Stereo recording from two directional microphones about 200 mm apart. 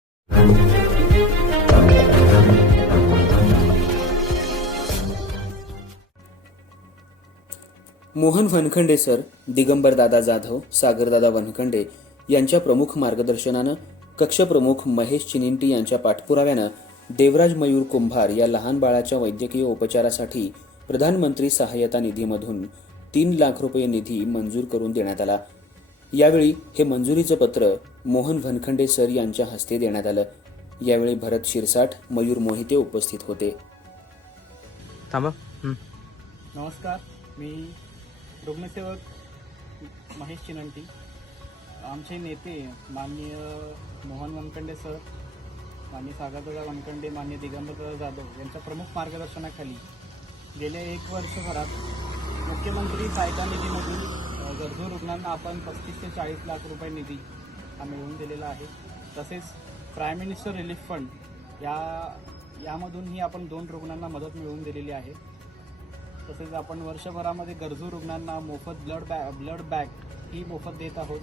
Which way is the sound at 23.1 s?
60° left (ahead or behind).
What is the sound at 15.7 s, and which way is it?
Speech, 60° left (ahead or behind).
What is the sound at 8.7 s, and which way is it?
Speech, 60° left (ahead or behind).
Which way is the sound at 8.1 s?
45° left (ahead or behind).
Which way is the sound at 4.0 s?
Centre (ahead or behind).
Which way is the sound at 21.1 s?
65° left (ahead or behind).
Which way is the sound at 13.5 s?
40° left (ahead or behind).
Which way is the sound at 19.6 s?
45° left (ahead or behind).